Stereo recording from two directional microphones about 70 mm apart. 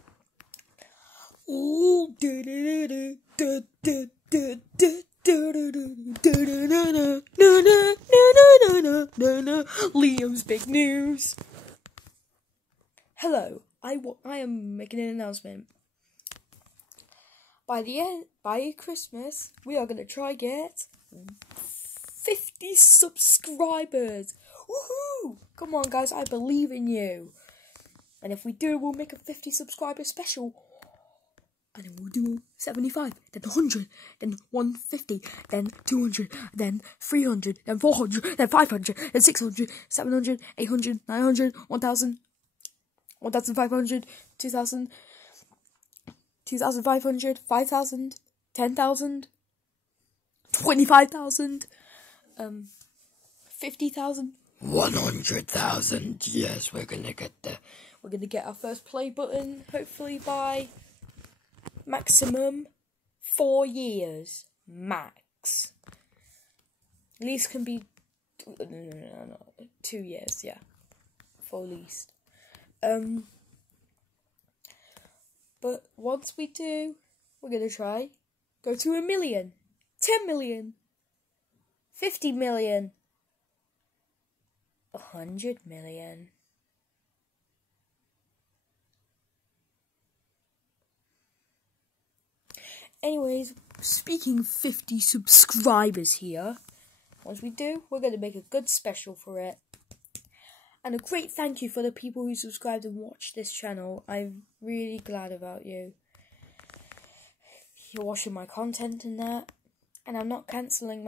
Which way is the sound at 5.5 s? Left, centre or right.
Left.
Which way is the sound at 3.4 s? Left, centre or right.
Left.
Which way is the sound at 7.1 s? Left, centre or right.
Left.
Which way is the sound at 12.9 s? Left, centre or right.
Left.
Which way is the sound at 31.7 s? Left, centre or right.
Left.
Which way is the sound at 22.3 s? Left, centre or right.
Left.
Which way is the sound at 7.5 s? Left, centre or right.
Left.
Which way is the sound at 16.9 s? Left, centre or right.
Left.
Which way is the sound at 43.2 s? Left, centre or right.
Left.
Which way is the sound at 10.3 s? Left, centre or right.
Left.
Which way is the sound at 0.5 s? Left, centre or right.
Left.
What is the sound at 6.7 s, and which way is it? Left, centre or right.
Speech, left.